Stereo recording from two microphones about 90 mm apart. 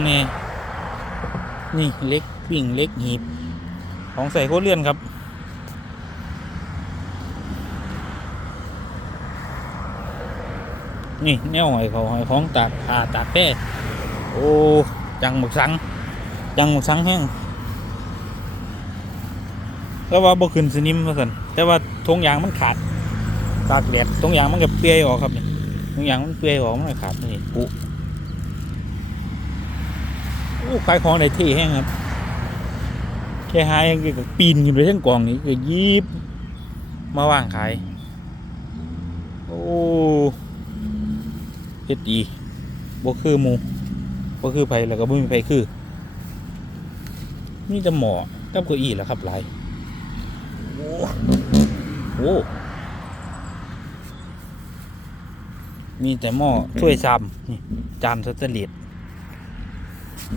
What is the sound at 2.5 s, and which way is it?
Speech, 80° left.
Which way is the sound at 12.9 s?
90° left.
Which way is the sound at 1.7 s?
50° left (ahead or behind).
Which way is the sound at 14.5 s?
50° left (ahead or behind).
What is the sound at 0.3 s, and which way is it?
Vehicle, centre (ahead or behind).